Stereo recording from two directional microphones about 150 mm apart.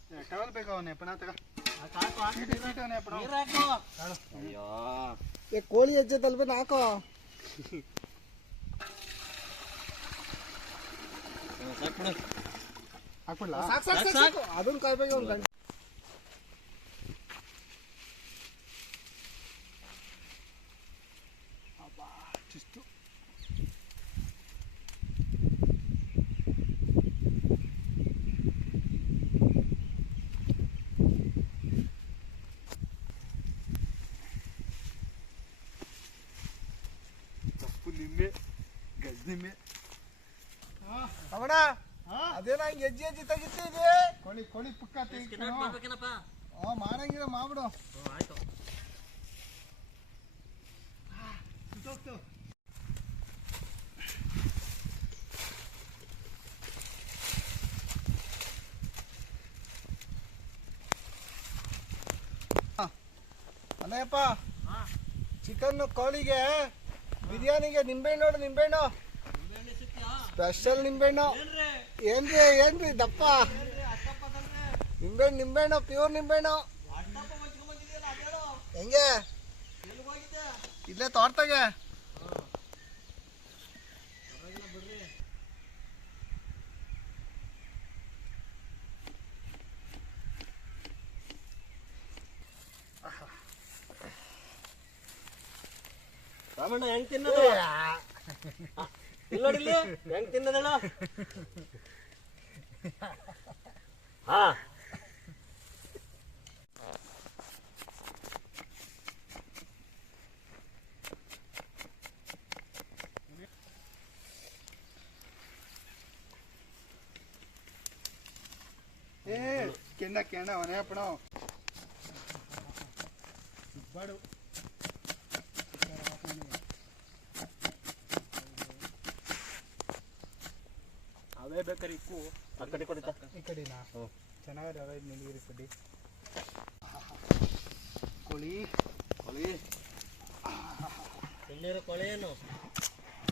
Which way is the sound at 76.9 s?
45° left (ahead or behind).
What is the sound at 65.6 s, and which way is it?
Speech, 15° right (ahead or behind).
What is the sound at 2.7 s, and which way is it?
Speech, 5° left (ahead or behind).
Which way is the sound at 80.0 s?
40° left (ahead or behind).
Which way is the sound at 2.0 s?
10° right (ahead or behind).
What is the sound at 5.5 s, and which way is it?
Speech, 55° left (ahead or behind).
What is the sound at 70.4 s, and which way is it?
Speech, 35° right (ahead or behind).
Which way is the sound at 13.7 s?
35° left (ahead or behind).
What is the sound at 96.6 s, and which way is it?
Speech, 25° right (ahead or behind).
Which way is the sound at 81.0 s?
10° right (ahead or behind).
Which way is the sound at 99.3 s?
5° right (ahead or behind).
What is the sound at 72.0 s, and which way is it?
Speech, 40° right (ahead or behind).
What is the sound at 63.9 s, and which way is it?
Speech, 15° right (ahead or behind).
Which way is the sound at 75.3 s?
15° right (ahead or behind).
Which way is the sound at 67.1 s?
Centre (ahead or behind).